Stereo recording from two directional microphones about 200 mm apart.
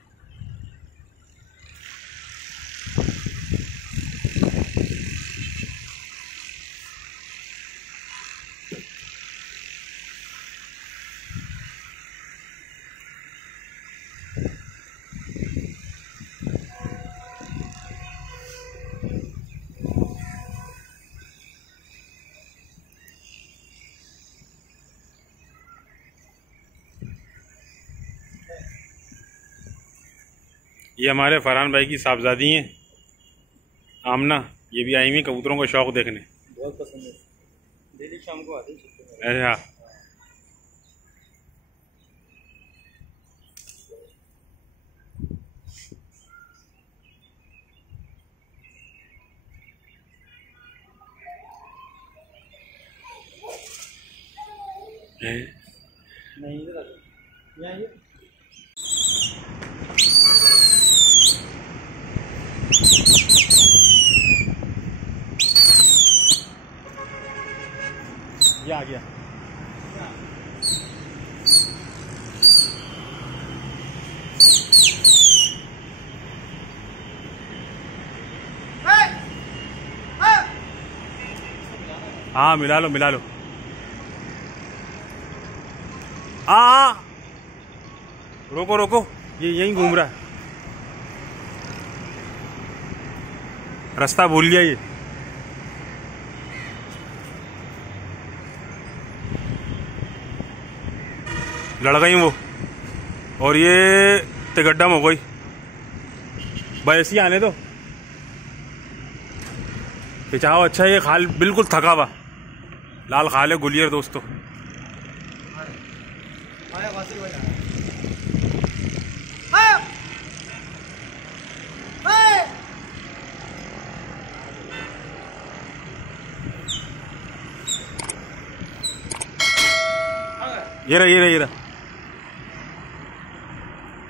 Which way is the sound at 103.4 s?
10° left (ahead or behind).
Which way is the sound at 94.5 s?
15° right (ahead or behind).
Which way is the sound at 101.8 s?
5° left (ahead or behind).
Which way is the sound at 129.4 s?
Centre (ahead or behind).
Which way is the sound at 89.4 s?
15° right (ahead or behind).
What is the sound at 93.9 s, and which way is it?
Speech, 10° left (ahead or behind).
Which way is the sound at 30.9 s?
5° left (ahead or behind).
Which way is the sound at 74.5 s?
30° left (ahead or behind).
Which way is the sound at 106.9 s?
15° right (ahead or behind).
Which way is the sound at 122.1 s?
25° right (ahead or behind).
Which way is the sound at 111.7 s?
15° left (ahead or behind).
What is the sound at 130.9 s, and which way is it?
Speech, 20° left (ahead or behind).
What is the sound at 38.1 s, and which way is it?
Speech, 25° right (ahead or behind).